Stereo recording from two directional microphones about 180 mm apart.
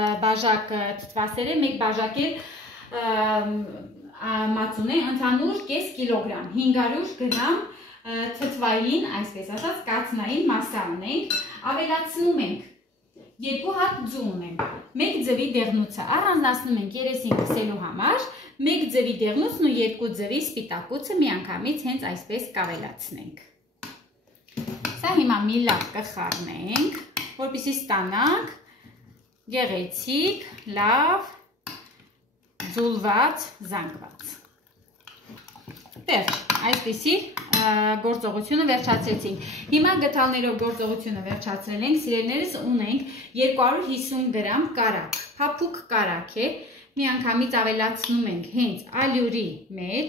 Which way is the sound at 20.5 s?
25° right (ahead or behind).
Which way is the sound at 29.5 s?
25° right (ahead or behind).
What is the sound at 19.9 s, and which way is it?
A woman's voice, centre (ahead or behind).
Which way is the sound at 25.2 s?
20° right (ahead or behind).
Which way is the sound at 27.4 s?
20° right (ahead or behind).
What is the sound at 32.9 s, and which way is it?
Speech, 20° right (ahead or behind).